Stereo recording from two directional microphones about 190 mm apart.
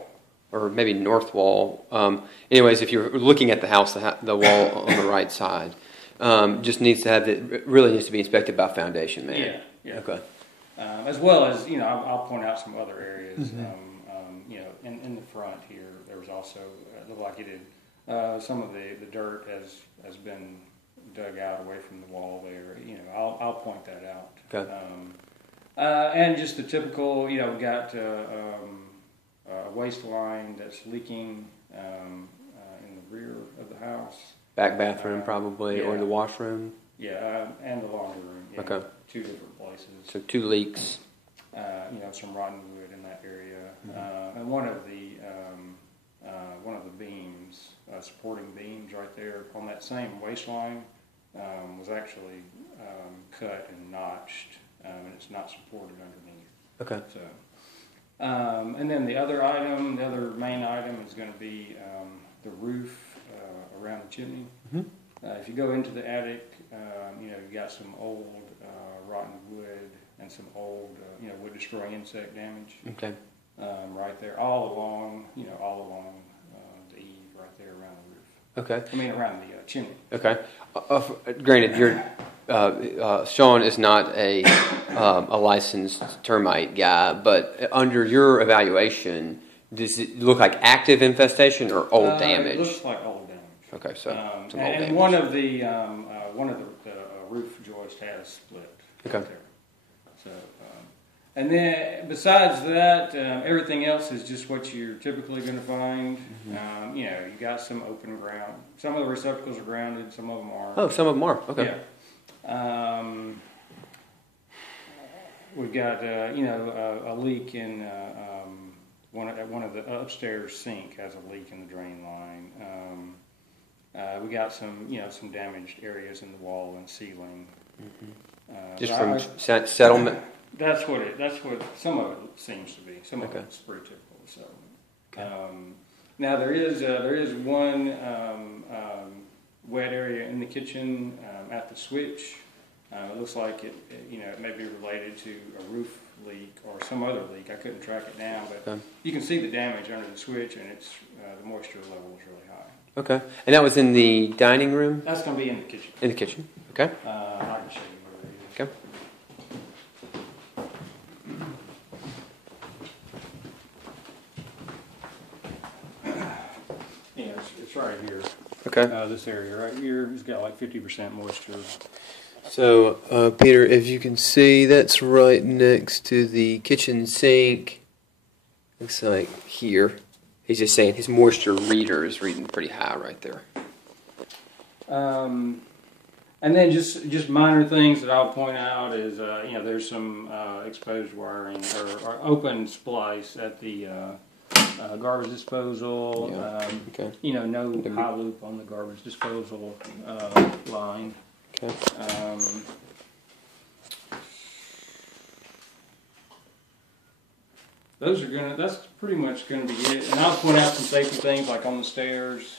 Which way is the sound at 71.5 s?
60° left (ahead or behind).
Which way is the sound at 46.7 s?
55° left (ahead or behind).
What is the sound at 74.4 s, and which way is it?
Speech, 55° left (ahead or behind).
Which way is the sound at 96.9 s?
50° left (ahead or behind).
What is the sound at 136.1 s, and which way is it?
Speech, 50° left (ahead or behind).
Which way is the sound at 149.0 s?
55° left (ahead or behind).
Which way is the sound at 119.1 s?
50° left (ahead or behind).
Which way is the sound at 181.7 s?
5° left (ahead or behind).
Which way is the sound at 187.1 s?
40° left (ahead or behind).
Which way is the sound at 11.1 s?
55° left (ahead or behind).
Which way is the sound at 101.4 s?
50° left (ahead or behind).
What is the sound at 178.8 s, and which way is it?
Speech, 50° left (ahead or behind).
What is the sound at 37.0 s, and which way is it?
Speech, 55° left (ahead or behind).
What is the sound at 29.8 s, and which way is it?
Speech, 55° left (ahead or behind).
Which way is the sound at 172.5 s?
35° left (ahead or behind).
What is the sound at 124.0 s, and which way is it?
Speech, 50° left (ahead or behind).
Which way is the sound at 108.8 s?
50° left (ahead or behind).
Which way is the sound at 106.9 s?
50° left (ahead or behind).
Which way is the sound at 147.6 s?
50° left (ahead or behind).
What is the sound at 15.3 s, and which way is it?
Speech, 40° left (ahead or behind).